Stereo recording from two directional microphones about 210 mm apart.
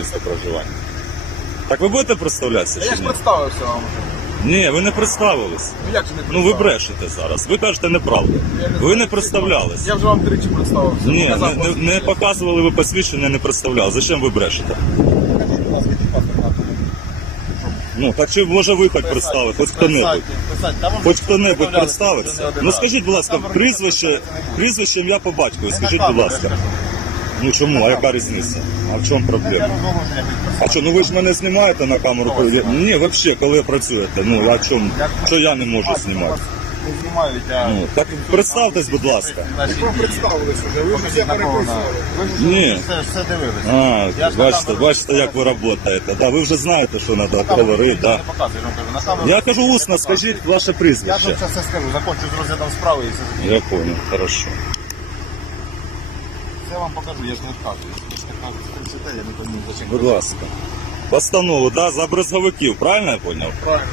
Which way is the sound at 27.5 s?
40° right (ahead or behind).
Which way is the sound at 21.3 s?
40° right (ahead or behind).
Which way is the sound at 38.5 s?
40° right (ahead or behind).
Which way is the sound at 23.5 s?
40° right (ahead or behind).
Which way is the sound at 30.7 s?
45° right (ahead or behind).